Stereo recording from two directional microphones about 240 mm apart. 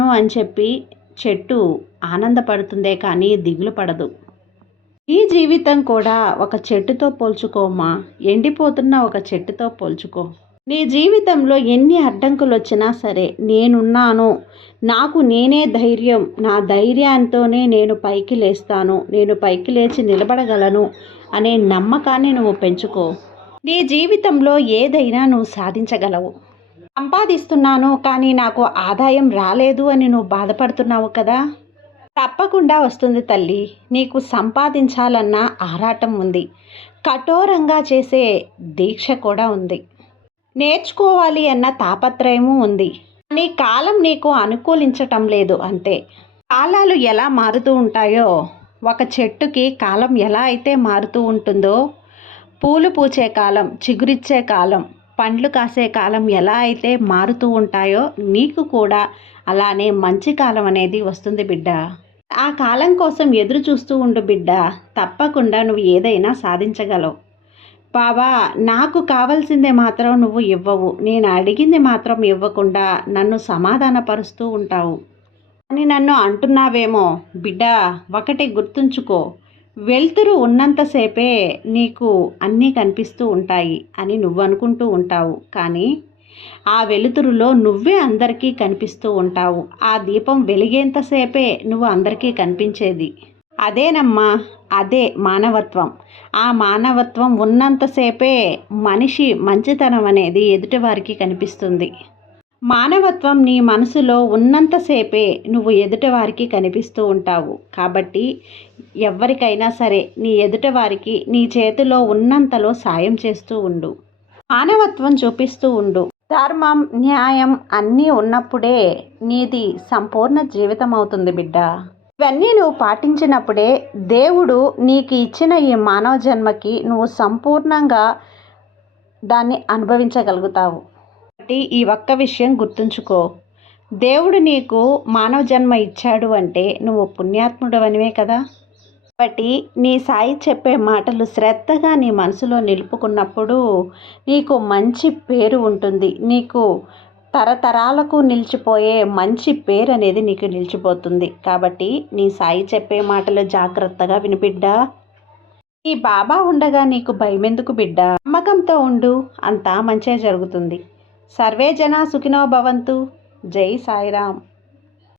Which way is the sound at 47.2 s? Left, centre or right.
Left.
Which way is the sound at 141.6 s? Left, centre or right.
Left.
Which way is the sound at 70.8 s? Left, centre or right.
Left.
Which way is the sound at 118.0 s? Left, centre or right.
Centre.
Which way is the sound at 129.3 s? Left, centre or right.
Centre.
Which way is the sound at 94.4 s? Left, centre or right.
Left.